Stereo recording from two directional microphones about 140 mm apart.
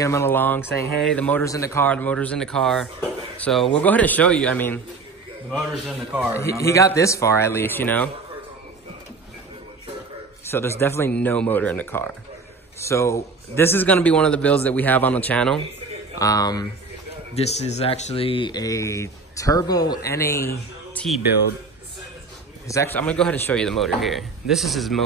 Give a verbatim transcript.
Him along saying, hey, the motor's in the car, the motor's in the car. So we'll go ahead and show you. I mean, the motor's in the car. He, he got this far at least, you know. So there's definitely no motor in the car. So this is gonna be one of the builds that we have on the channel. Um, this is actually a turbo N A T build. It's actually, I'm gonna go ahead and show you the motor here. This is his motor.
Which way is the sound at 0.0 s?
20° left (ahead or behind).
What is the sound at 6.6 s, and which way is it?
Speech, 20° left (ahead or behind).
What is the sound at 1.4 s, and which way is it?
Speech, 20° left (ahead or behind).